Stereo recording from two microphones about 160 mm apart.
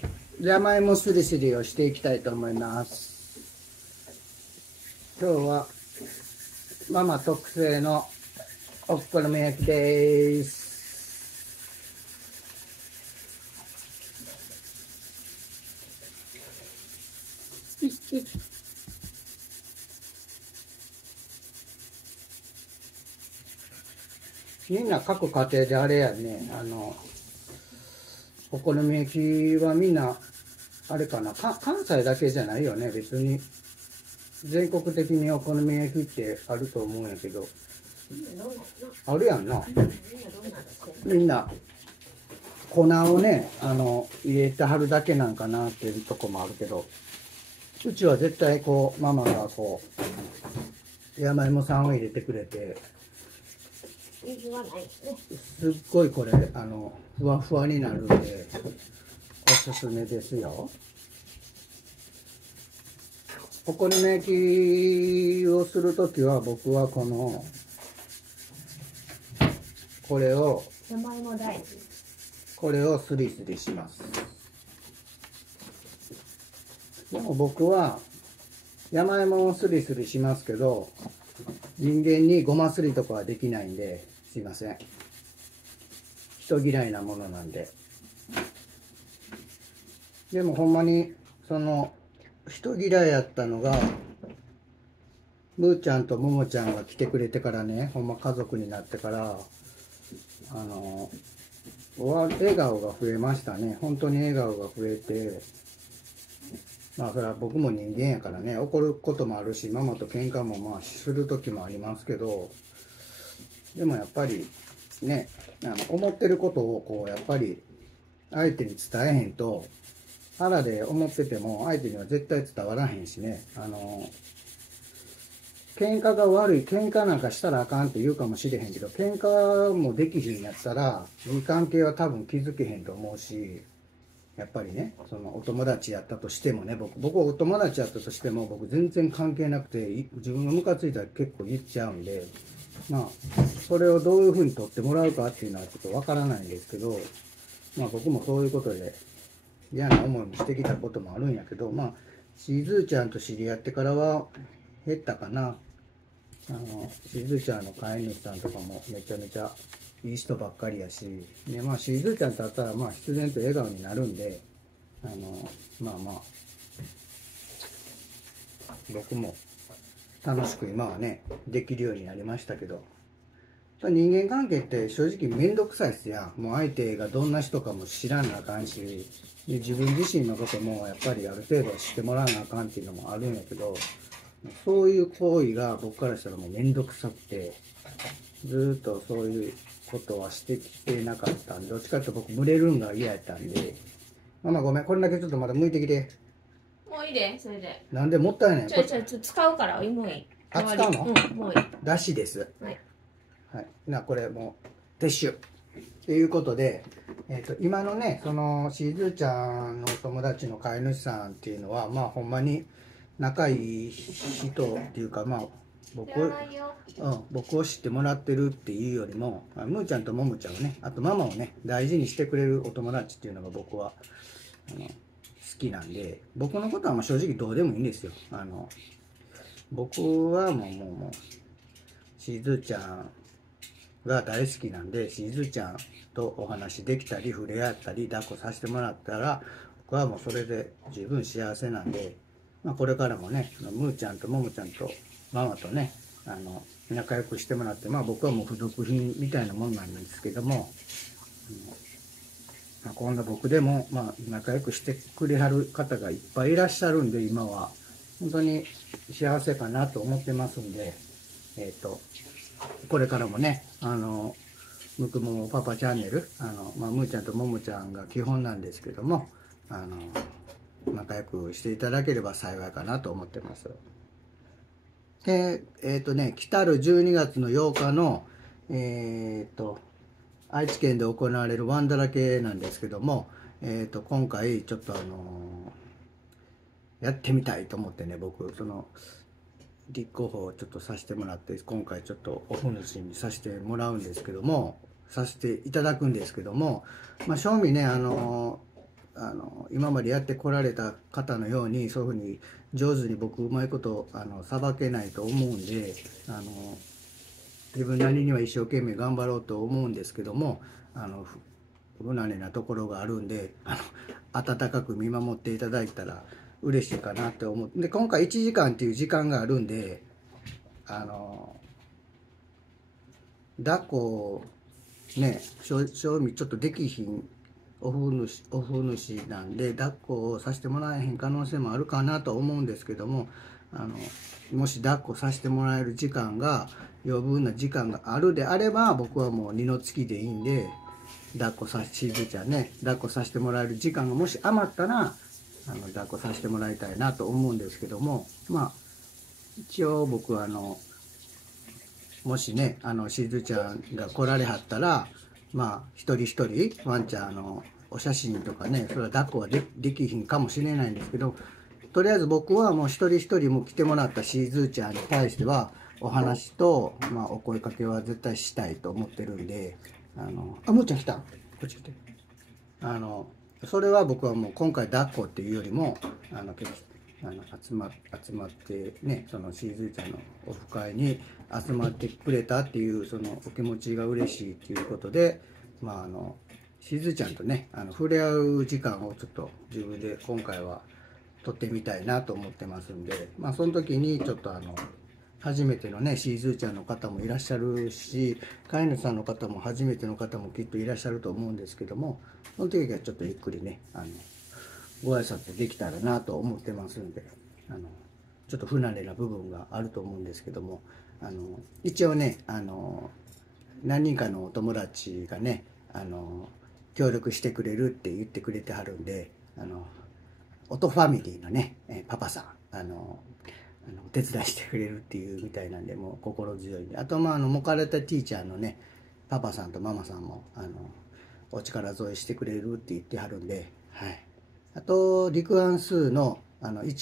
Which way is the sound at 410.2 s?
15° left (ahead or behind).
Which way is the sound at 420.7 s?
20° left (ahead or behind).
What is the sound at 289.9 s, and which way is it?
Speech, 15° left (ahead or behind).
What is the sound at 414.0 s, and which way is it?
Speech, 20° left (ahead or behind).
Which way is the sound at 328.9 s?
15° left (ahead or behind).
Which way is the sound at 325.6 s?
10° left (ahead or behind).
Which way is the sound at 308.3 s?
20° left (ahead or behind).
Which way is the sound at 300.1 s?
20° left (ahead or behind).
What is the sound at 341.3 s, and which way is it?
Speech, 15° left (ahead or behind).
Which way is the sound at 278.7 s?
35° right (ahead or behind).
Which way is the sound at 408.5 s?
15° left (ahead or behind).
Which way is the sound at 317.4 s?
15° left (ahead or behind).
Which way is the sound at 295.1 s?
20° left (ahead or behind).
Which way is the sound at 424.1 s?
15° left (ahead or behind).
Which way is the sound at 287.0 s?
15° left (ahead or behind).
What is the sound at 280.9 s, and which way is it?
Speech, 15° left (ahead or behind).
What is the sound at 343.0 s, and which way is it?
Speech, 15° left (ahead or behind).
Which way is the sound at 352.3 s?
15° left (ahead or behind).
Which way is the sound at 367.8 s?
45° right (ahead or behind).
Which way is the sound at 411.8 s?
20° left (ahead or behind).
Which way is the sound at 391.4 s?
15° left (ahead or behind).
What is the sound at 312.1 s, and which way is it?
Speech, 15° left (ahead or behind).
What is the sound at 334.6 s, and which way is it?
Speech, 15° left (ahead or behind).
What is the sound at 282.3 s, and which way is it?
Speech, 20° left (ahead or behind).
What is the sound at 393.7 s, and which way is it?
Speech, 10° left (ahead or behind).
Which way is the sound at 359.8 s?
15° left (ahead or behind).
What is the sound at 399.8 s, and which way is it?
Speech, 15° left (ahead or behind).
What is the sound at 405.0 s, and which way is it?
Speech, 15° left (ahead or behind).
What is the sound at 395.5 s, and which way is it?
Speech, 15° left (ahead or behind).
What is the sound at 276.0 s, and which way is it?
Speech, 15° left (ahead or behind).